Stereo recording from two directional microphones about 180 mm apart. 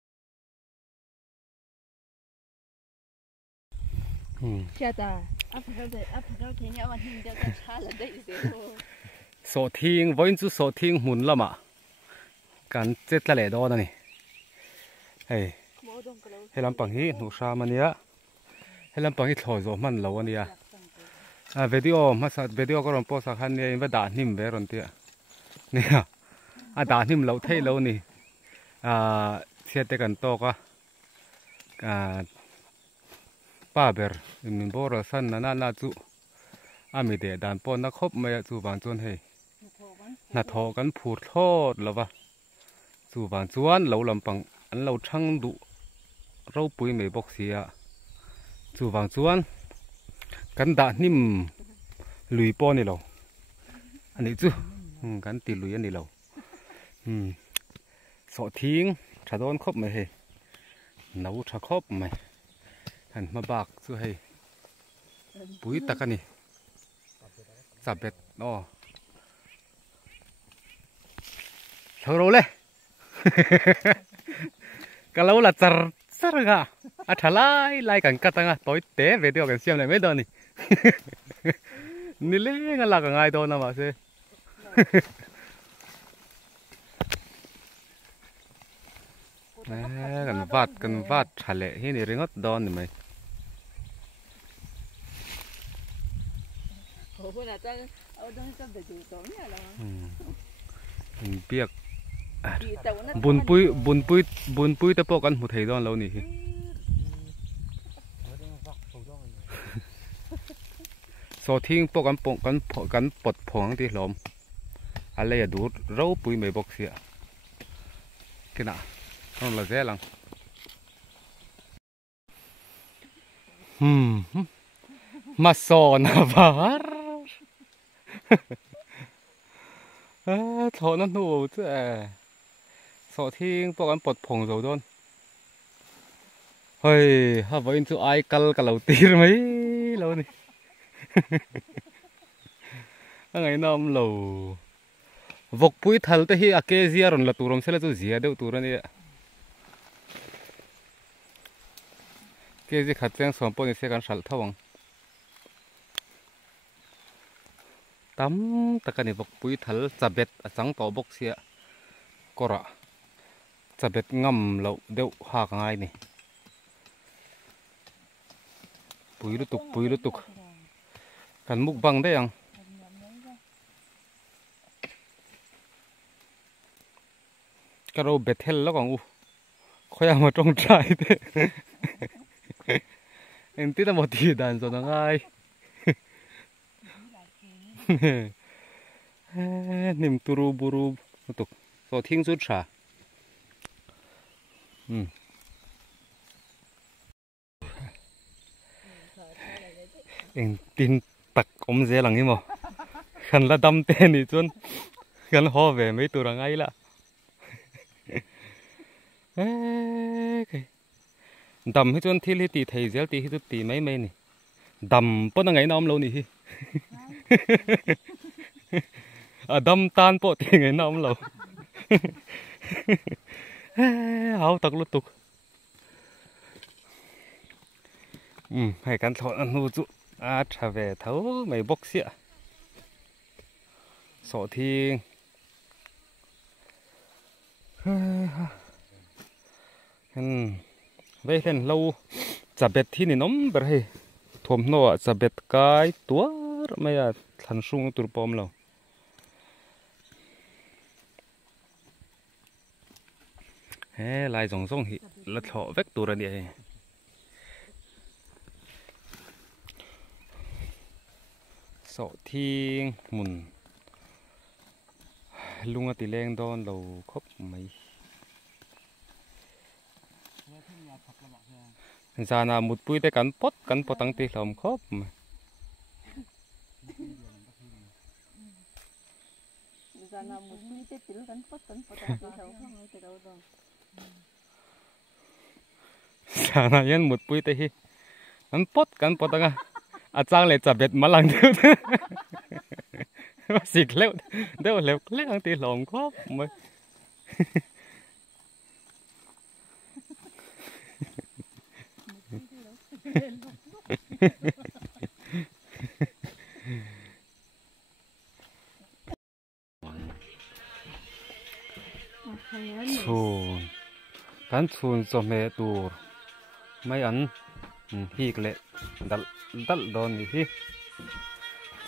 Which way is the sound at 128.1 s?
5° left (ahead or behind).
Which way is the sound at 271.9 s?
5° left (ahead or behind).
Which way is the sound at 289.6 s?
Centre (ahead or behind).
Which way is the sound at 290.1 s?
10° left (ahead or behind).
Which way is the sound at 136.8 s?
15° left (ahead or behind).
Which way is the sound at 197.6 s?
Centre (ahead or behind).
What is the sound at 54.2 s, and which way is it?
Snake, 10° left (ahead or behind).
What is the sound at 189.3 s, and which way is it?
Speech, 10° left (ahead or behind).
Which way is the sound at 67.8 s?
5° left (ahead or behind).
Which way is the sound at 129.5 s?
Centre (ahead or behind).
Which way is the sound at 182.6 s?
5° left (ahead or behind).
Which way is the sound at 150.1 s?
50° right (ahead or behind).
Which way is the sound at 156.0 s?
5° left (ahead or behind).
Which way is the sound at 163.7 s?
10° left (ahead or behind).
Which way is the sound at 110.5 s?
30° left (ahead or behind).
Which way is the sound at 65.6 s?
Centre (ahead or behind).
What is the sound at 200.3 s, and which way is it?
Speech, 5° left (ahead or behind).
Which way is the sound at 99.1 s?
45° left (ahead or behind).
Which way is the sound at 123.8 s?
Centre (ahead or behind).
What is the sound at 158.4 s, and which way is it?
Speech, centre (ahead or behind).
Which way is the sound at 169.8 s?
5° left (ahead or behind).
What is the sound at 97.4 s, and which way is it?
Speech, 60° left (ahead or behind).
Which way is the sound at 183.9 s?
15° left (ahead or behind).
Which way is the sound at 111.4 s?
10° left (ahead or behind).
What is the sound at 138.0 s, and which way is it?
Speech, 25° left (ahead or behind).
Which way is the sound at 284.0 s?
30° right (ahead or behind).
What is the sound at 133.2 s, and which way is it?
Speech, 5° left (ahead or behind).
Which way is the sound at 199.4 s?
Centre (ahead or behind).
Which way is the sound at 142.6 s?
5° left (ahead or behind).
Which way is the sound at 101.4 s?
10° left (ahead or behind).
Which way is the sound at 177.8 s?
10° left (ahead or behind).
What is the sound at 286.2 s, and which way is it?
Speech, 10° left (ahead or behind).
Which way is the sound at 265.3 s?
5° left (ahead or behind).